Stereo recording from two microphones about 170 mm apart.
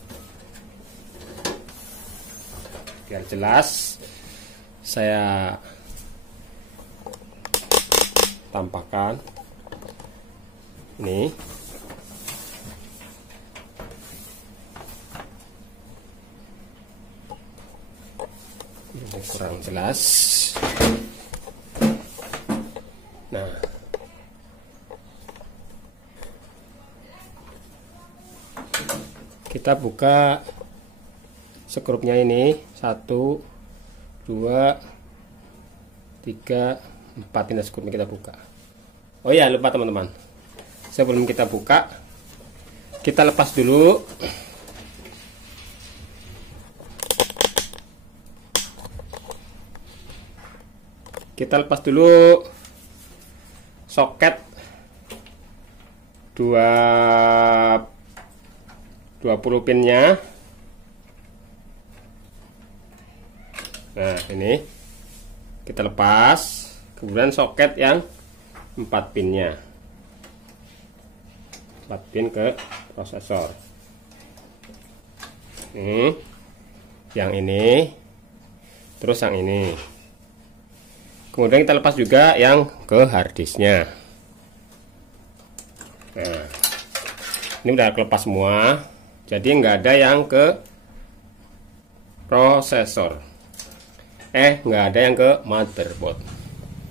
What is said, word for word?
Biar jelas saya tampakkan ini. Ini kurang jelas. Nah, kita buka skrupnya ini, satu, dua, tiga, empat. Ini skrupnya kita buka. Oh ya, lupa teman-teman, sebelum kita buka, kita lepas dulu kita lepas dulu soket dua dua puluh pinnya. Nah, ini kita lepas, kemudian soket yang empat pinnya, empat pin ke prosesor. Ini yang ini, terus yang ini. Kemudian kita lepas juga yang ke harddisknya. Nah, ini udah kelepas semua, jadi nggak ada yang ke prosesor. Eh, nggak ada yang ke motherboard.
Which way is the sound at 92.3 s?
60° right (ahead or behind).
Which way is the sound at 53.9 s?
60° right (ahead or behind).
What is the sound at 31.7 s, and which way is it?
Speech, 55° right (ahead or behind).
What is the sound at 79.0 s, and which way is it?
Speech, 60° right (ahead or behind).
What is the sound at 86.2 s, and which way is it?
Speech, 60° right (ahead or behind).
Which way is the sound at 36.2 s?
55° right (ahead or behind).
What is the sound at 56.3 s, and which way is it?
Mantra, 55° right (ahead or behind).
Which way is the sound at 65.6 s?
60° right (ahead or behind).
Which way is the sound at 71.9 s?
50° right (ahead or behind).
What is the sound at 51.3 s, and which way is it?
Mantra, 50° right (ahead or behind).